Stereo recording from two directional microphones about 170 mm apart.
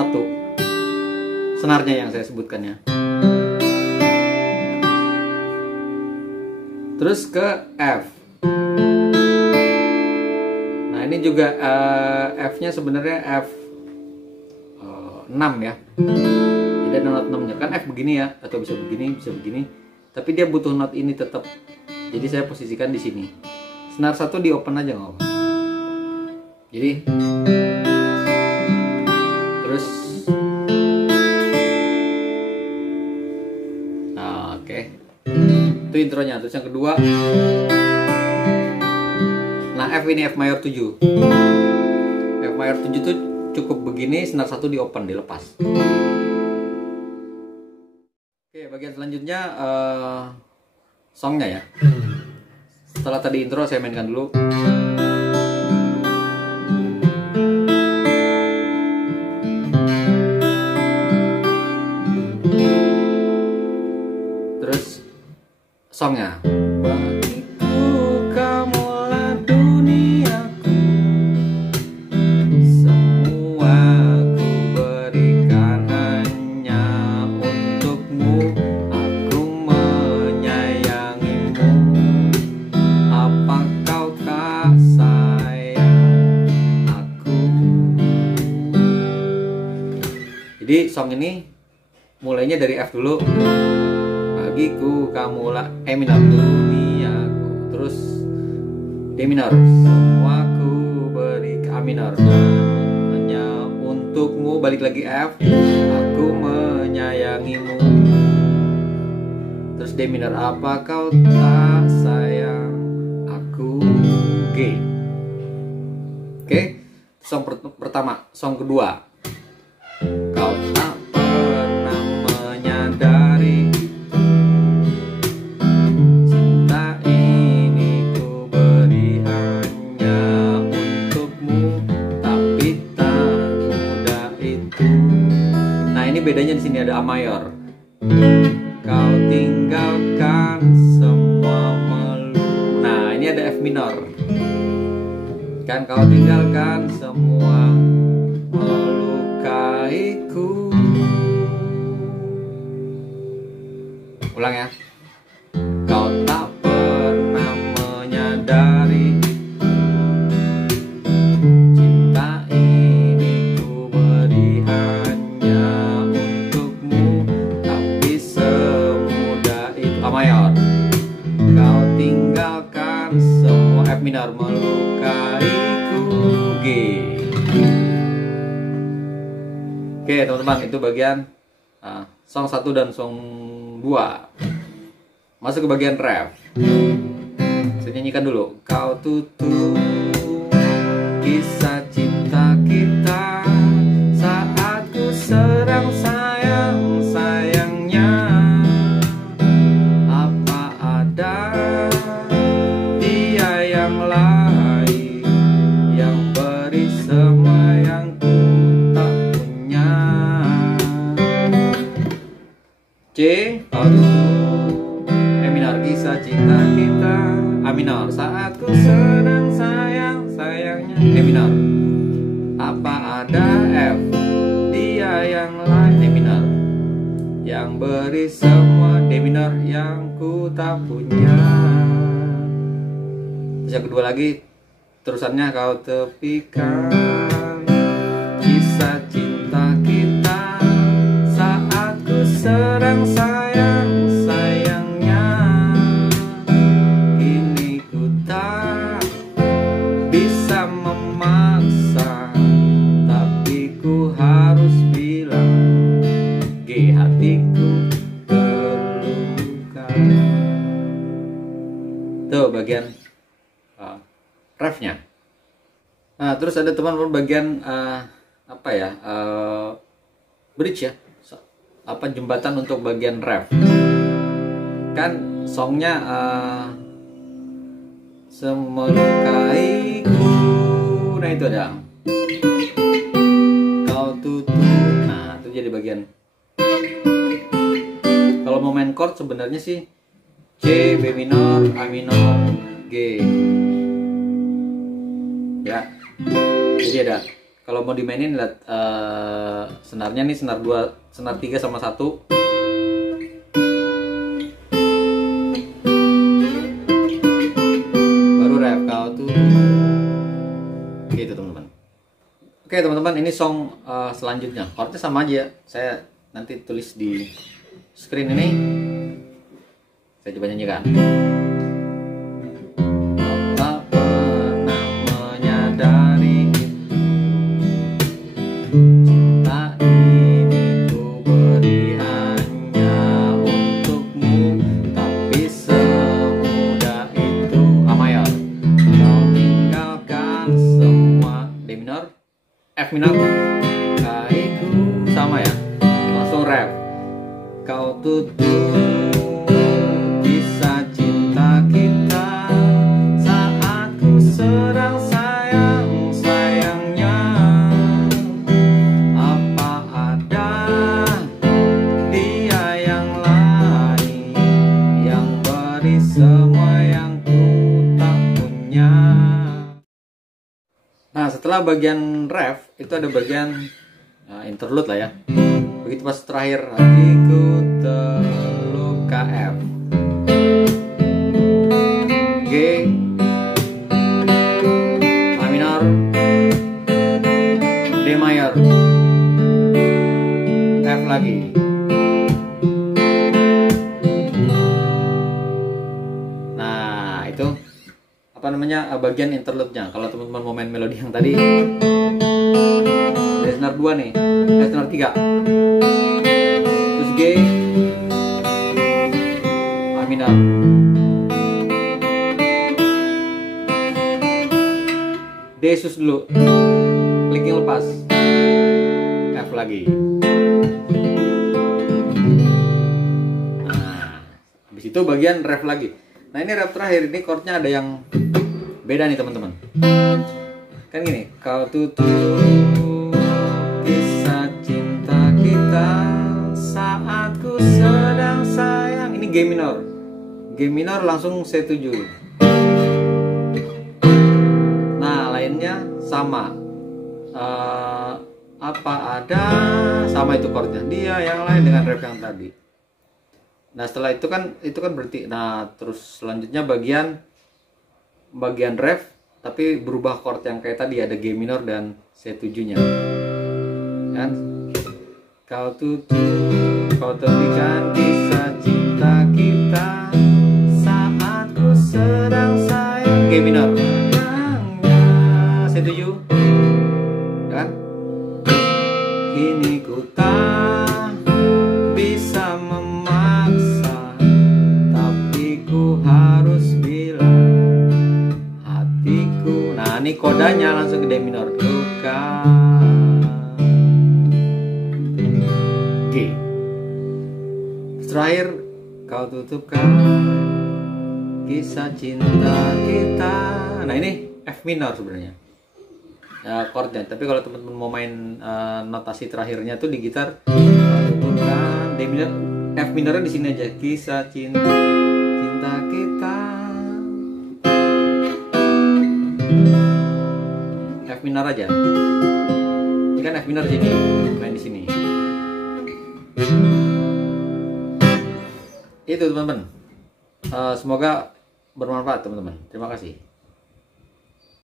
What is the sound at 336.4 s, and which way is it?
Music, 30° left (ahead or behind).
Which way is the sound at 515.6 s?
5° left (ahead or behind).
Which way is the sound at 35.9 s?
Centre (ahead or behind).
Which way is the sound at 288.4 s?
Centre (ahead or behind).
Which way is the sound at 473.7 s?
30° left (ahead or behind).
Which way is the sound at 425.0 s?
5° left (ahead or behind).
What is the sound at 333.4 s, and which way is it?
Music, 30° left (ahead or behind).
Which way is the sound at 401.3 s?
30° left (ahead or behind).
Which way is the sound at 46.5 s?
35° left (ahead or behind).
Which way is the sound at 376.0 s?
5° left (ahead or behind).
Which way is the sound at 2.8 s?
30° left (ahead or behind).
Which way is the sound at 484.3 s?
30° left (ahead or behind).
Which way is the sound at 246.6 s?
30° left (ahead or behind).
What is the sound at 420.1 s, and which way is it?
Music, 30° left (ahead or behind).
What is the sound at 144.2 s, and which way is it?
Music, 30° left (ahead or behind).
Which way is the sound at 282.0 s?
30° left (ahead or behind).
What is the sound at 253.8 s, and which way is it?
Music, centre (ahead or behind).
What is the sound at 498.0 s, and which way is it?
Speech, centre (ahead or behind).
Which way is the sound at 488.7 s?
5° left (ahead or behind).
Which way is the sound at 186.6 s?
30° left (ahead or behind).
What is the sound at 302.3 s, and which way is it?
Music, 30° left (ahead or behind).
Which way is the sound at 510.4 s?
30° left (ahead or behind).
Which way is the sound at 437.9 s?
Centre (ahead or behind).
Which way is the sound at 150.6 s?
30° left (ahead or behind).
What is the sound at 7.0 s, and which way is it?
Speech, centre (ahead or behind).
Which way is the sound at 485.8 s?
Centre (ahead or behind).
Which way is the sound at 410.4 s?
25° left (ahead or behind).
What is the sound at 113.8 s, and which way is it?
Music, 30° left (ahead or behind).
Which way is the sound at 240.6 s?
30° left (ahead or behind).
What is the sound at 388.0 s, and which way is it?
Music, 10° left (ahead or behind).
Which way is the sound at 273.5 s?
30° left (ahead or behind).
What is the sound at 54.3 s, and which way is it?
Music, 30° left (ahead or behind).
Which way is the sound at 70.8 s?
35° left (ahead or behind).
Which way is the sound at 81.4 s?
30° left (ahead or behind).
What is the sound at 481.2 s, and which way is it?
Music, 25° left (ahead or behind).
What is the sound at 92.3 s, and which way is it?
Speech, centre (ahead or behind).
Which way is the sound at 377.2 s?
Centre (ahead or behind).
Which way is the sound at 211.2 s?
30° left (ahead or behind).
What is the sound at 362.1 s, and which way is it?
Music, 5° left (ahead or behind).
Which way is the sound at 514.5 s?
30° left (ahead or behind).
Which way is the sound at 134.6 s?
30° left (ahead or behind).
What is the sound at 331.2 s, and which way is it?
Music, 30° left (ahead or behind).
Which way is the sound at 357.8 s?
30° left (ahead or behind).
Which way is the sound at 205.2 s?
35° left (ahead or behind).